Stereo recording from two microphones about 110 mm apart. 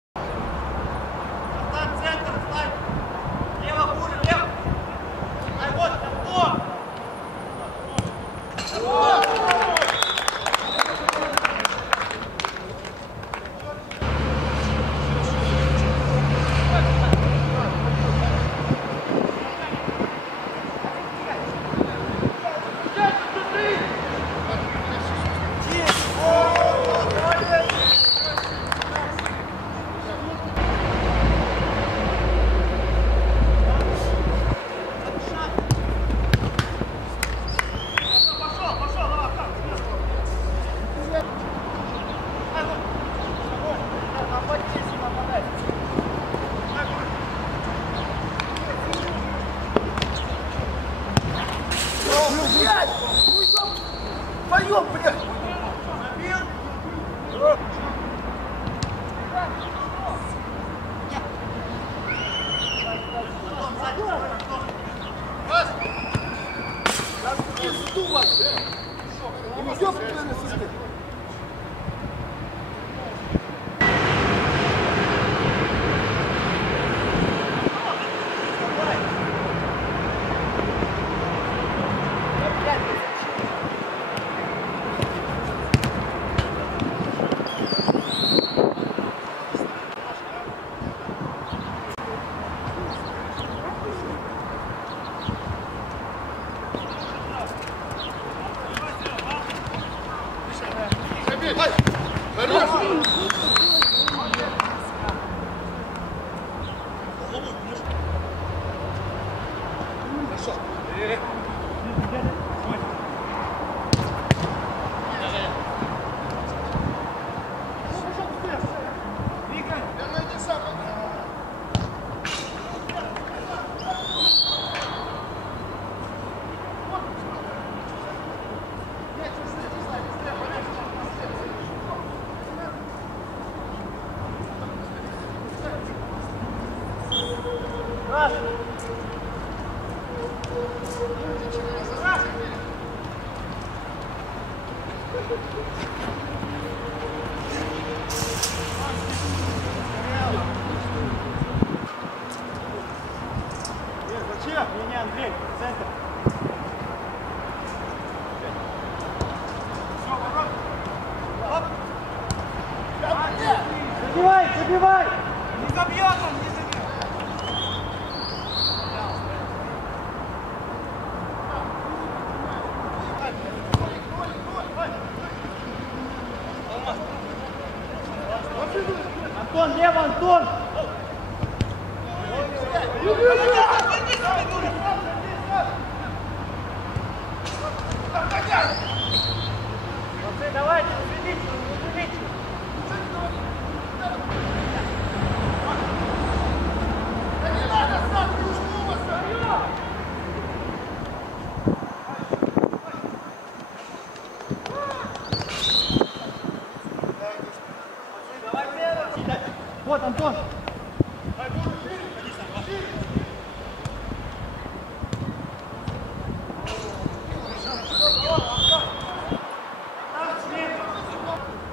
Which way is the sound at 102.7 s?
15° left (ahead or behind).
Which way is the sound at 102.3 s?
Centre (ahead or behind).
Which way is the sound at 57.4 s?
15° left (ahead or behind).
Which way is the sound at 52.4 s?
20° left (ahead or behind).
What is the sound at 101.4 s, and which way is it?
Basketball bounce, 5° left (ahead or behind).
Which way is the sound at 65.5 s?
Centre (ahead or behind).